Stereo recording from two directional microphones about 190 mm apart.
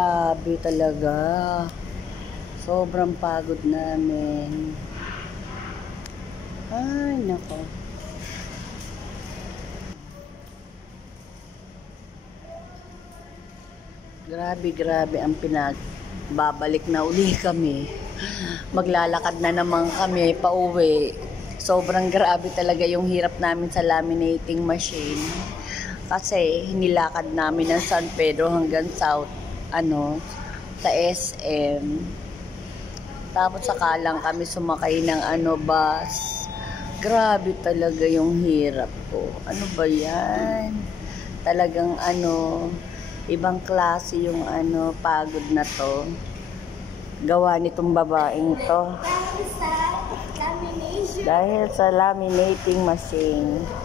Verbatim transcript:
Grabe talaga. Sobrang pagod namin. Ay, nako. Grabe, grabe ang pinag... Babalik na uli kami. Maglalakad na naman kami pauwi. Sobrang grabe talaga yung hirap namin sa laminating machine. Kasi nilakad namin ng San Pedro hanggang South, ano, sa S M. Tapos saka lang kami sumakay ng ano, bus. Grabe talaga yung hirap ko. Ano ba yan? Talagang ano, ibang klase yung ano, pagod na to. Gawa nitong babaeng to. Dahil sa laminating machine.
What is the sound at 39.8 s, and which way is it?
Speech, 10° left (ahead or behind).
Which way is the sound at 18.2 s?
5° left (ahead or behind).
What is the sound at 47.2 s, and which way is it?
Speech, 15° left (ahead or behind).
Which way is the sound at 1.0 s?
15° left (ahead or behind).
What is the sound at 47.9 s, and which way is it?
Speech, 5° right (ahead or behind).